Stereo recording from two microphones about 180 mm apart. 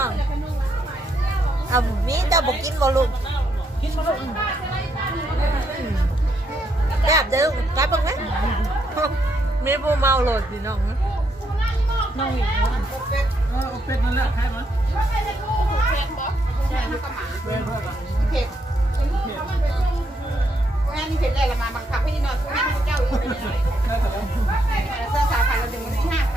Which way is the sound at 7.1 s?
15° right (ahead or behind).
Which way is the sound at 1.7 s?
20° right (ahead or behind).